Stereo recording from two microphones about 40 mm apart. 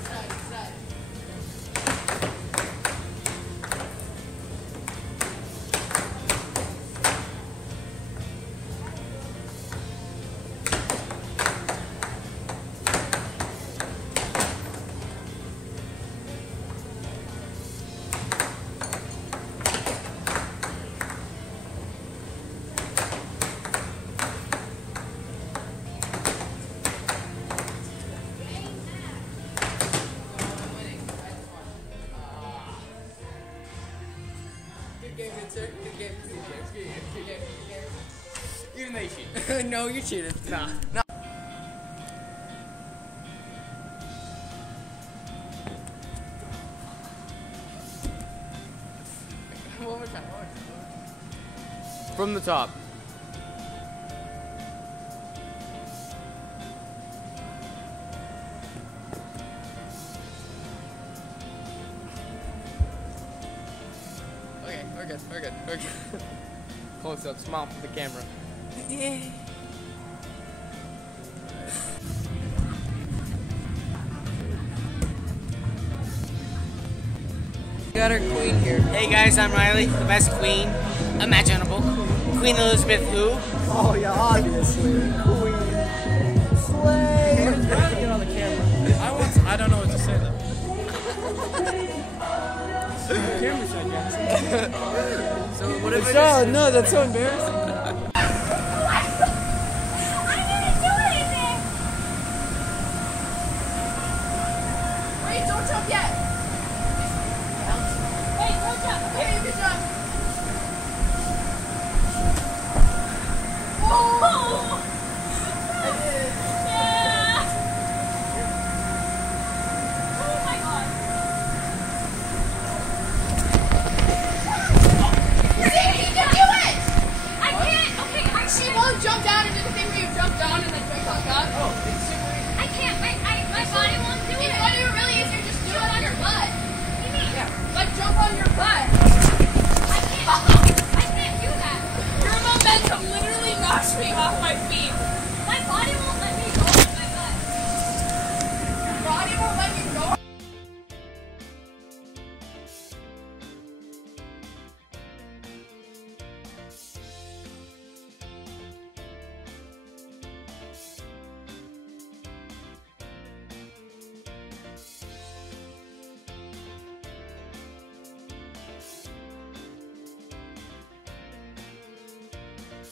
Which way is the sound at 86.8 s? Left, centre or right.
Left.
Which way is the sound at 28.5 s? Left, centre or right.
Centre.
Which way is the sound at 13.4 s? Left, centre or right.
Centre.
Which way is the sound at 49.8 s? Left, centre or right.
Left.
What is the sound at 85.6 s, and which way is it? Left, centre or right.
Music, centre.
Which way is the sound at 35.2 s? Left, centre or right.
Left.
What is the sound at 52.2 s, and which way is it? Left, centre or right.
Speech, right.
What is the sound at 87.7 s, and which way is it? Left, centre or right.
Music, right.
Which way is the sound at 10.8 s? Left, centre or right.
Centre.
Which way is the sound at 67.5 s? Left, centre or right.
Right.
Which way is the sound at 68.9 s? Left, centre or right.
Left.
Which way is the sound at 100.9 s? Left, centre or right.
Centre.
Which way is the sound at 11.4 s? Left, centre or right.
Left.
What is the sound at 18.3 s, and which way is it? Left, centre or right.
Ping, left.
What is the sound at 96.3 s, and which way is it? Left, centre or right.
Speech, left.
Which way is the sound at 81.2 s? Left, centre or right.
Centre.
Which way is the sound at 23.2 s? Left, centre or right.
Centre.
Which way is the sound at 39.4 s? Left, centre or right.
Centre.